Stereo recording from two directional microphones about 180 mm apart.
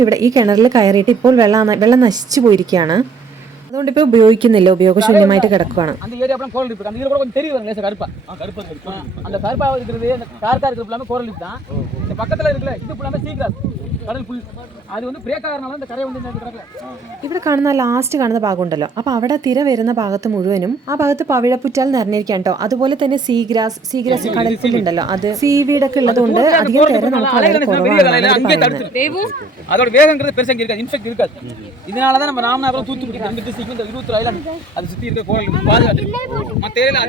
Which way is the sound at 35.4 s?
70° left (ahead or behind).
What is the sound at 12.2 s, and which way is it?
Speech, centre (ahead or behind).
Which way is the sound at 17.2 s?
20° right (ahead or behind).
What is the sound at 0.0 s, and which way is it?
Speech, 20° right (ahead or behind).